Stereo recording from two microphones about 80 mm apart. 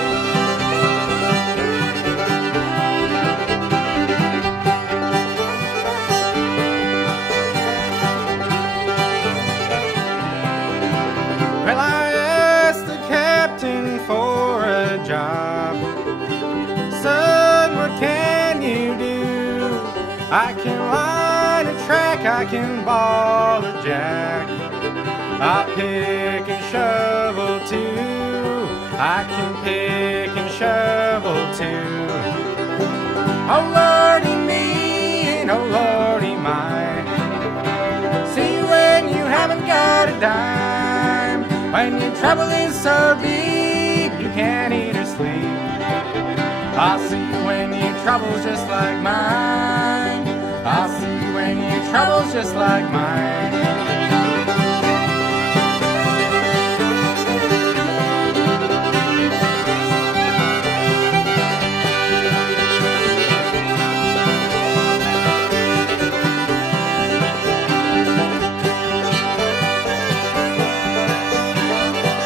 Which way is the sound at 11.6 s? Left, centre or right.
Centre.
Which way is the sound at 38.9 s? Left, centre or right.
Centre.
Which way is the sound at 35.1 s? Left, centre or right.
Centre.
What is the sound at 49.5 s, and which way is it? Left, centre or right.
Music, left.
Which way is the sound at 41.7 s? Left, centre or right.
Centre.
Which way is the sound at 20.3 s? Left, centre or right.
Centre.